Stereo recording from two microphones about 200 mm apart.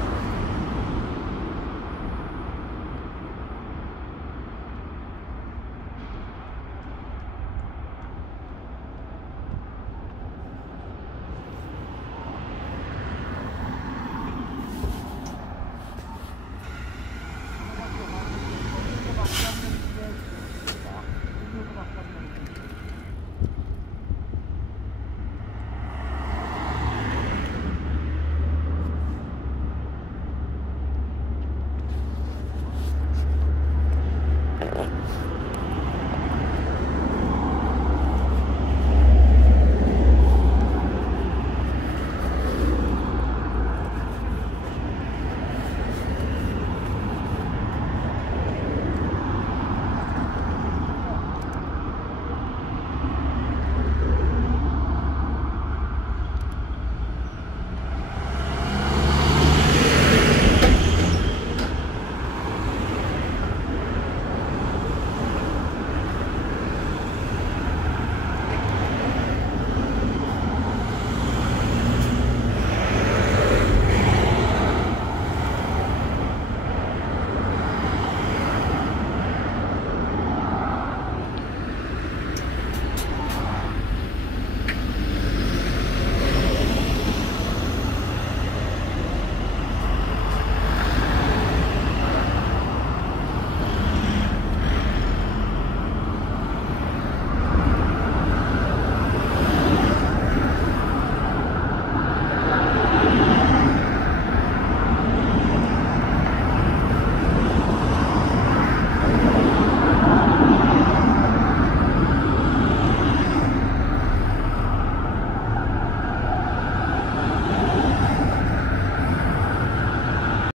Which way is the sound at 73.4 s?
60° right (ahead or behind).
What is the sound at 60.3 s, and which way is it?
Train, 45° right (ahead or behind).